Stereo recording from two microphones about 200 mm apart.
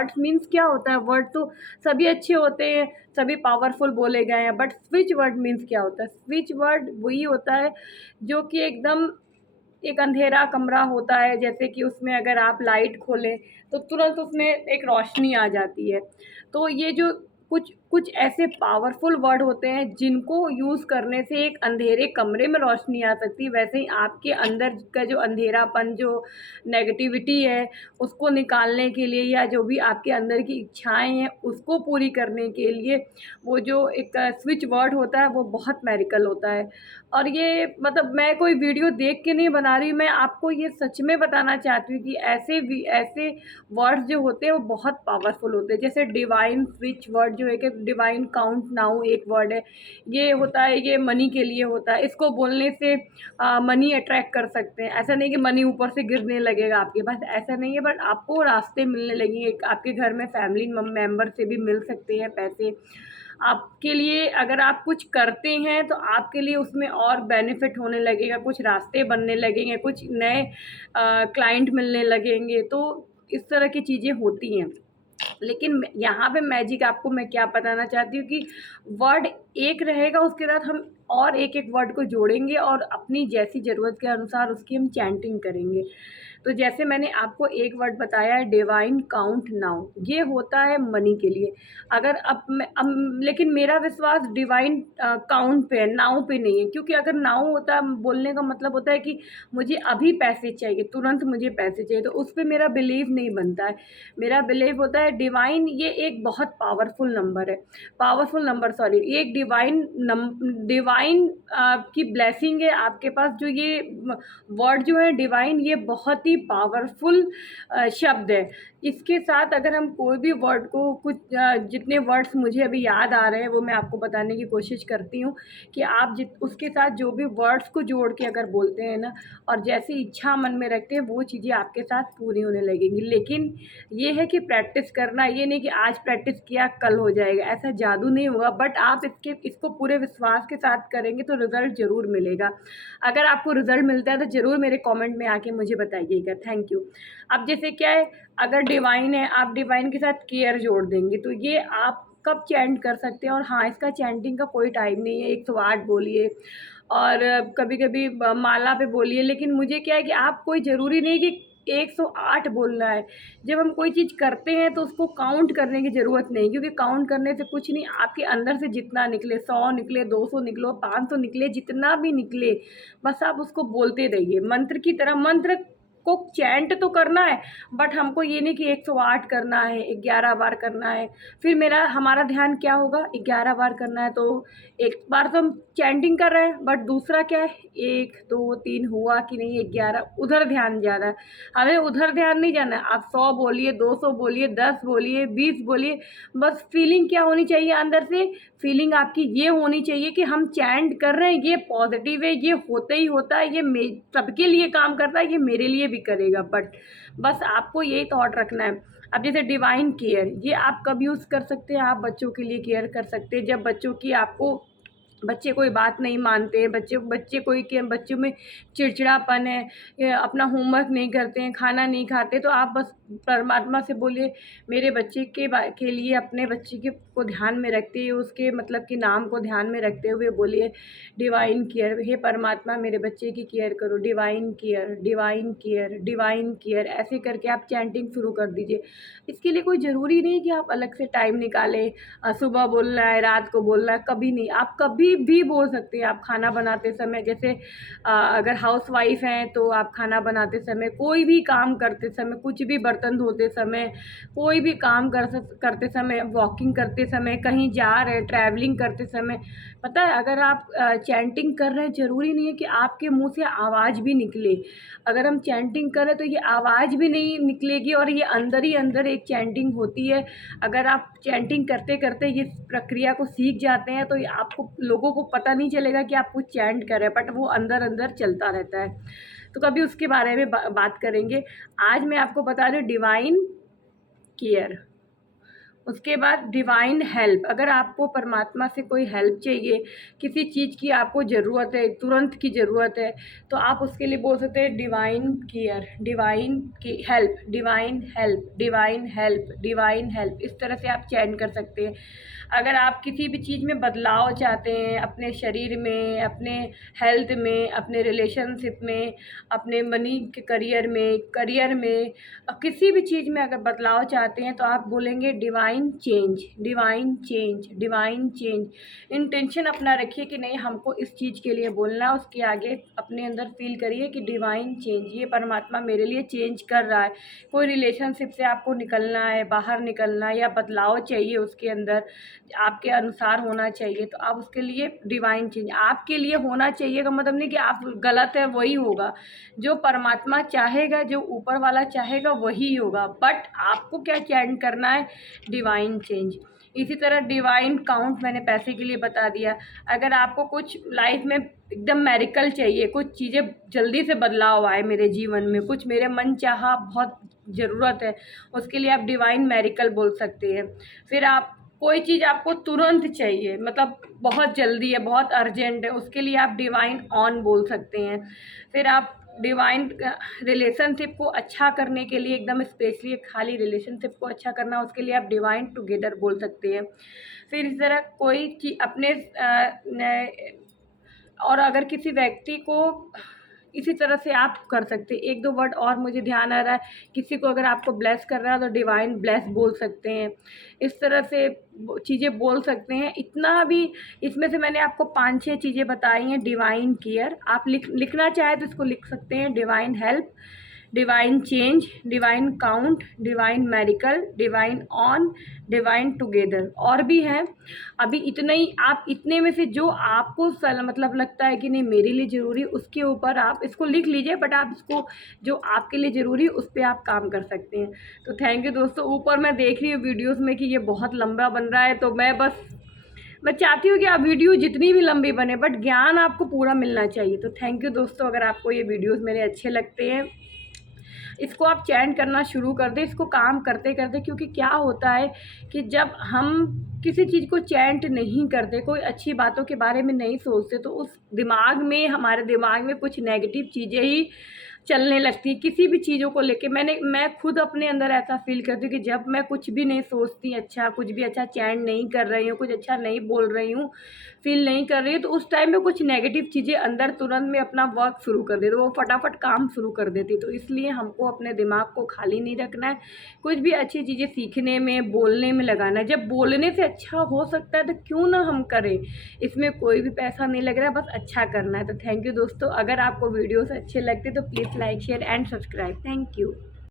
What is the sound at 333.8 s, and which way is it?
Speech, centre (ahead or behind).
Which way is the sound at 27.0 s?
Centre (ahead or behind).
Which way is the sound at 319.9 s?
5° left (ahead or behind).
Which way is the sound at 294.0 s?
10° left (ahead or behind).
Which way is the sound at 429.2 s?
Centre (ahead or behind).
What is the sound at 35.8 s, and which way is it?
A woman's voice, centre (ahead or behind).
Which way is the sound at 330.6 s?
55° right (ahead or behind).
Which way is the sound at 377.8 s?
55° right (ahead or behind).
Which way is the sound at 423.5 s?
Centre (ahead or behind).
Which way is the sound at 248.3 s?
Centre (ahead or behind).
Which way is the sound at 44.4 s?
Centre (ahead or behind).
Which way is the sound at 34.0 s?
Centre (ahead or behind).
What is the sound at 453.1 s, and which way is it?
A woman's voice, centre (ahead or behind).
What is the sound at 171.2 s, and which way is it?
A woman's voice, centre (ahead or behind).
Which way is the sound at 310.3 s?
5° left (ahead or behind).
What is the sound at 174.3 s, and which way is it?
A woman's voice, centre (ahead or behind).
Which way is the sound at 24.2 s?
Centre (ahead or behind).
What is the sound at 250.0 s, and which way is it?
A woman's voice, centre (ahead or behind).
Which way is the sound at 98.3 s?
55° right (ahead or behind).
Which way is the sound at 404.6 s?
Centre (ahead or behind).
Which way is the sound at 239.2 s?
Centre (ahead or behind).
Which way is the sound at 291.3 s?
55° right (ahead or behind).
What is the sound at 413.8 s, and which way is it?
A woman's voice, centre (ahead or behind).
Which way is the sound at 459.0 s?
5° left (ahead or behind).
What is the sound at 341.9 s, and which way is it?
Speech, 5° left (ahead or behind).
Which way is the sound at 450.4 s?
Centre (ahead or behind).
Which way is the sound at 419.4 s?
5° left (ahead or behind).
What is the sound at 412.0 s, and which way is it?
Speech, 5° left (ahead or behind).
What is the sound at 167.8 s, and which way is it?
A woman's voice, centre (ahead or behind).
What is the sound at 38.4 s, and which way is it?
A woman's voice, centre (ahead or behind).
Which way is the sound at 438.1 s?
Centre (ahead or behind).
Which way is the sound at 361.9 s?
5° left (ahead or behind).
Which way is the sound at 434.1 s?
Centre (ahead or behind).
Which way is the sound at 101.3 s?
Centre (ahead or behind).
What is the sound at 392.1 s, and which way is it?
A woman's voice, centre (ahead or behind).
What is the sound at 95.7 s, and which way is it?
A woman's voice, centre (ahead or behind).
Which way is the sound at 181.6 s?
Centre (ahead or behind).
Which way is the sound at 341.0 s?
55° right (ahead or behind).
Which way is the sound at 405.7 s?
Centre (ahead or behind).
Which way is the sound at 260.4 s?
Centre (ahead or behind).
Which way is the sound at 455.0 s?
Centre (ahead or behind).